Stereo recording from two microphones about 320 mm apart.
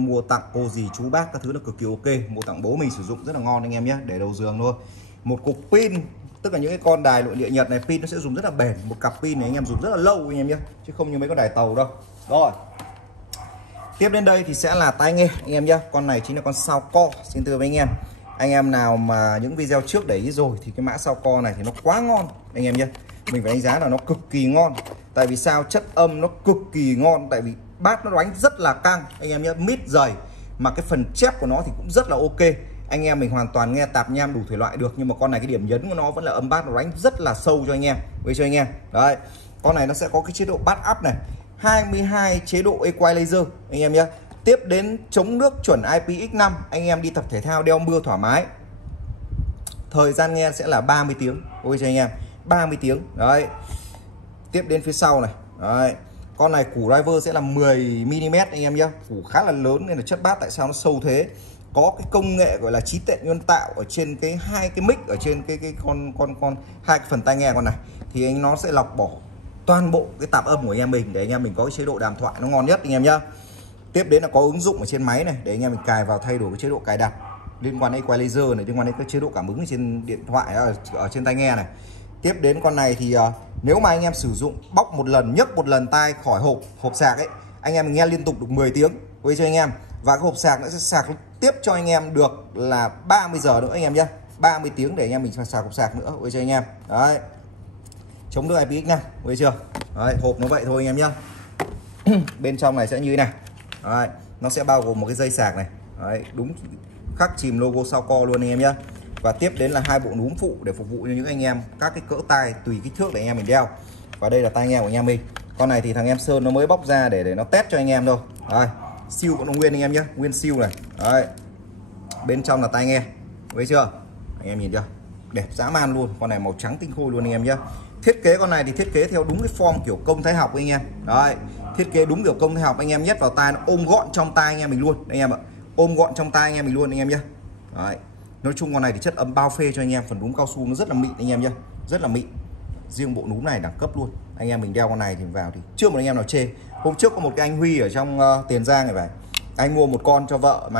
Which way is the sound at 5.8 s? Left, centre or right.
Centre.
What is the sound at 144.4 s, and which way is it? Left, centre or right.
Speech, left.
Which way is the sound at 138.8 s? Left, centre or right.
Left.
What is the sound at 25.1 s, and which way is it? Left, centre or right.
A man's voice, centre.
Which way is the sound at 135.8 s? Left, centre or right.
Centre.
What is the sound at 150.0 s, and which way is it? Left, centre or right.
Speech, centre.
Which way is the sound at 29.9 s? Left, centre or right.
Centre.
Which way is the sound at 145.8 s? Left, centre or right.
Centre.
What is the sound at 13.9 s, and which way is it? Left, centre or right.
Speech, left.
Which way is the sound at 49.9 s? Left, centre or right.
Centre.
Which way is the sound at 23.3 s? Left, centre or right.
Centre.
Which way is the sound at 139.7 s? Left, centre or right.
Centre.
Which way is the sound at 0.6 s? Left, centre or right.
Centre.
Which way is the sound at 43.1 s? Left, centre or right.
Left.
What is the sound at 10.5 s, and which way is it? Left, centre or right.
Speech, left.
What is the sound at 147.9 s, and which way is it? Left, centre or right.
Speech, centre.